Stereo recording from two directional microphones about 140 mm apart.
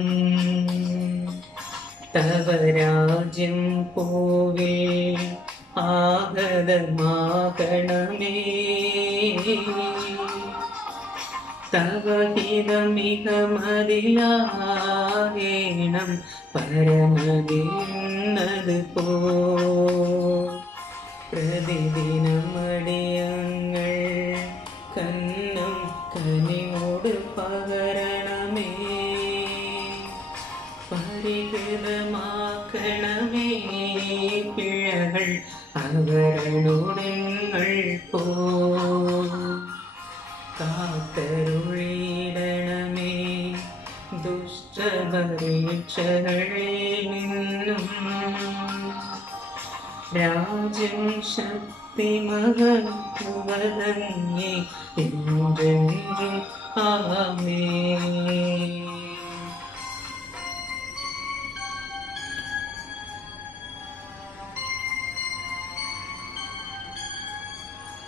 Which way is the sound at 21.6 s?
25° left (ahead or behind).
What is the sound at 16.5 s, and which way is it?
Music, 10° right (ahead or behind).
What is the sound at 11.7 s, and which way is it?
Mantra, 5° right (ahead or behind).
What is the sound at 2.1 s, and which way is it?
Music, 5° right (ahead or behind).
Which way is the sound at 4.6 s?
5° right (ahead or behind).